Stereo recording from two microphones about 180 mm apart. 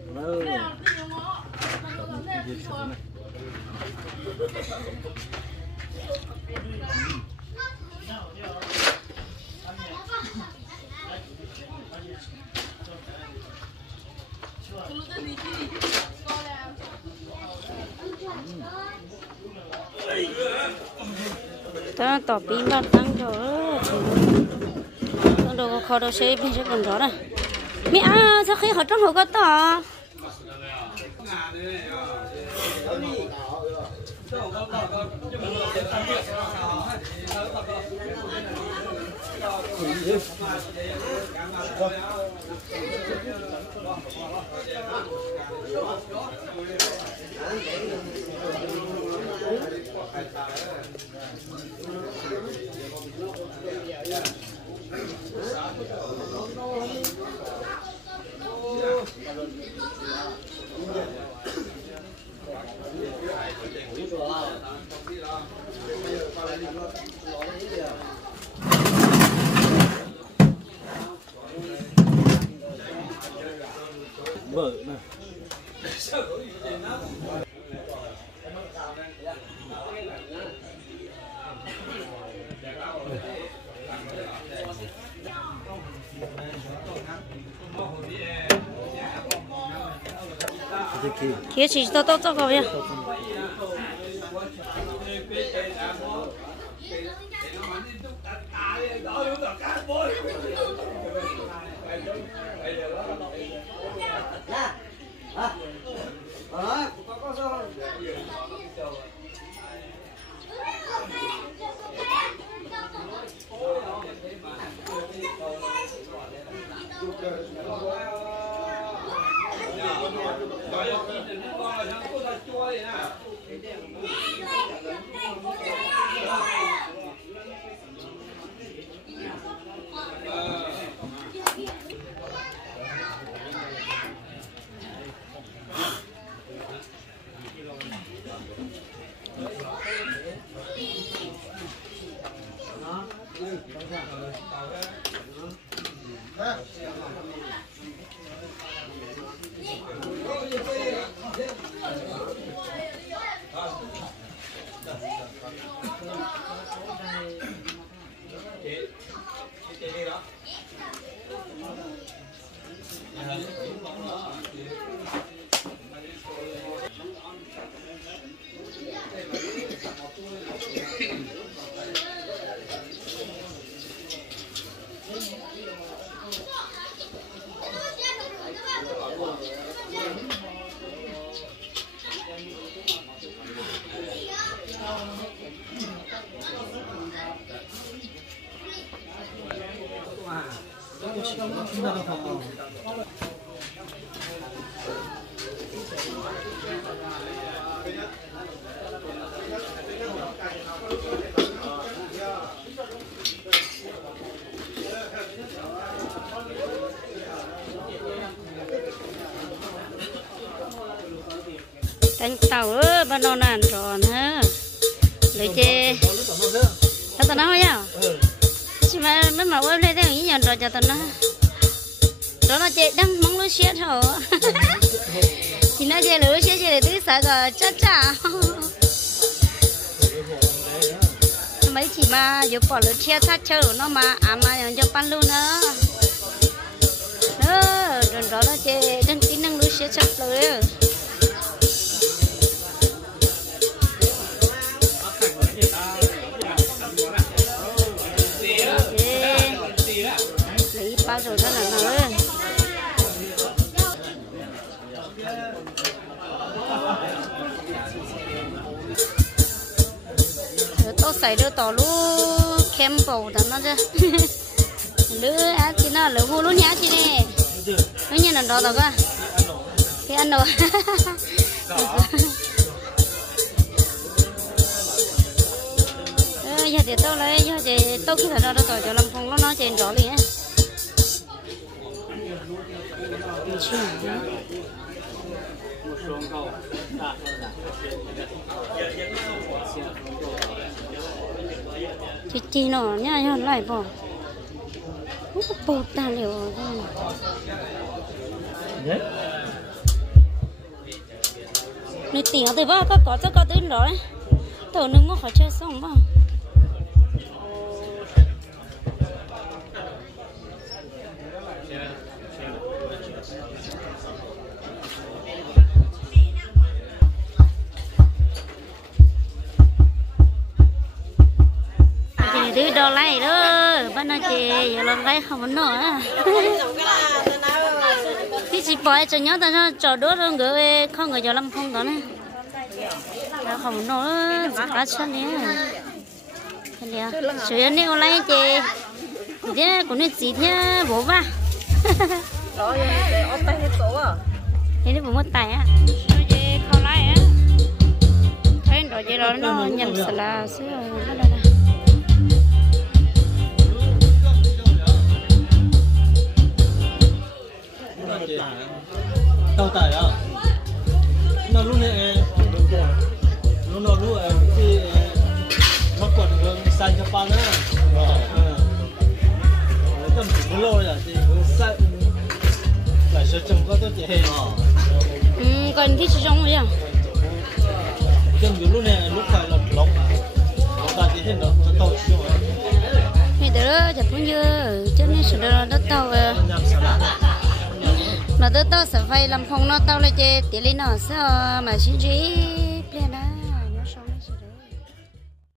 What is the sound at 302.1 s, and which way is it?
A woman's voice, 25° right (ahead or behind).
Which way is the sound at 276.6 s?
25° right (ahead or behind).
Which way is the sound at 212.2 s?
Centre (ahead or behind).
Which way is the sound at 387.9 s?
25° right (ahead or behind).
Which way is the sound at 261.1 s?
20° right (ahead or behind).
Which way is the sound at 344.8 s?
15° right (ahead or behind).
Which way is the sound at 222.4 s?
15° right (ahead or behind).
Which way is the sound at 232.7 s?
10° right (ahead or behind).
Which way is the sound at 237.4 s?
15° right (ahead or behind).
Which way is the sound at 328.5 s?
20° right (ahead or behind).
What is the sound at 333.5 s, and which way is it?
A woman's voice, 15° right (ahead or behind).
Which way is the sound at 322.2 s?
10° right (ahead or behind).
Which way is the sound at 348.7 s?
15° right (ahead or behind).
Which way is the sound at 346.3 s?
15° right (ahead or behind).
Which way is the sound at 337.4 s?
20° right (ahead or behind).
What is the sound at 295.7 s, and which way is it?
A woman's voice, 20° right (ahead or behind).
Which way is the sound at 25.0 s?
25° right (ahead or behind).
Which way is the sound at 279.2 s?
20° right (ahead or behind).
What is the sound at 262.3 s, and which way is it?
Music, 20° right (ahead or behind).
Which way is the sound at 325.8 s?
30° right (ahead or behind).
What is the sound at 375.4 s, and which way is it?
Speech, 30° right (ahead or behind).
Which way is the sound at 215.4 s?
5° right (ahead or behind).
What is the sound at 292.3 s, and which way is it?
A woman's voice, 20° right (ahead or behind).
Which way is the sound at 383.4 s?
25° right (ahead or behind).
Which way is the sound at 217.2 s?
10° right (ahead or behind).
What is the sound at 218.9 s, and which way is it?
Speech, 15° right (ahead or behind).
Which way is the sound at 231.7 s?
10° right (ahead or behind).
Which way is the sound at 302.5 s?
30° right (ahead or behind).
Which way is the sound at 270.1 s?
20° right (ahead or behind).